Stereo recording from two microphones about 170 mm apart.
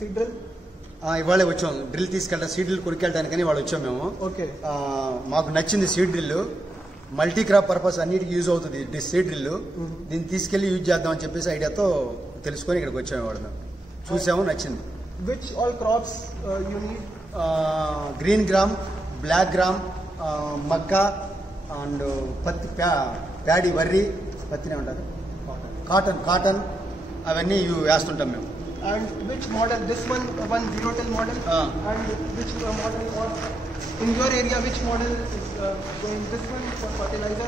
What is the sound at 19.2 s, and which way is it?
A man's voice, 5° left (ahead or behind).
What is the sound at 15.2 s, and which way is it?
A man's voice, 25° left (ahead or behind).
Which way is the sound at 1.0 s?
Centre (ahead or behind).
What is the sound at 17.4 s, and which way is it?
A man's voice, centre (ahead or behind).